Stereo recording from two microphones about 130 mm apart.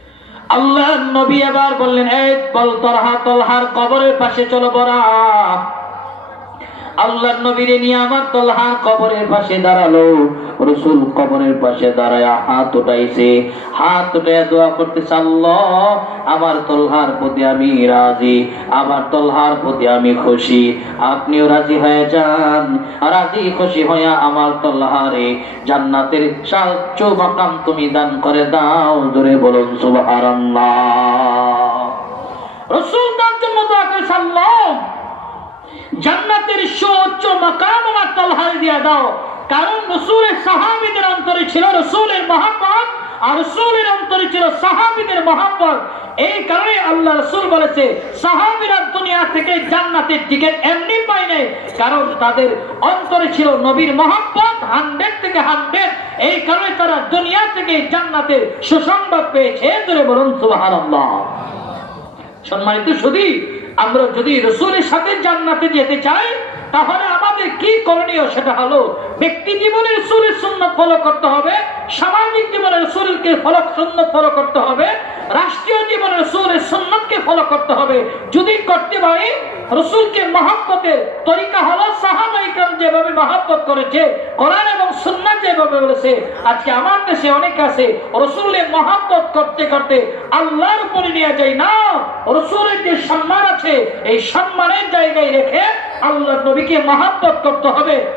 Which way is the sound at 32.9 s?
55° left (ahead or behind).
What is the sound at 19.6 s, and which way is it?
A man's voice, 50° left (ahead or behind).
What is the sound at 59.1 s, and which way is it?
A man's voice, 50° left (ahead or behind).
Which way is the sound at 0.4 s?
50° left (ahead or behind).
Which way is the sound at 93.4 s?
50° left (ahead or behind).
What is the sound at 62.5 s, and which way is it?
A man's voice, 50° left (ahead or behind).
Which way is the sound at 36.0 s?
55° left (ahead or behind).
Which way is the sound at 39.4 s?
50° left (ahead or behind).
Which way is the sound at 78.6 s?
50° left (ahead or behind).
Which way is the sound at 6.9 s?
50° left (ahead or behind).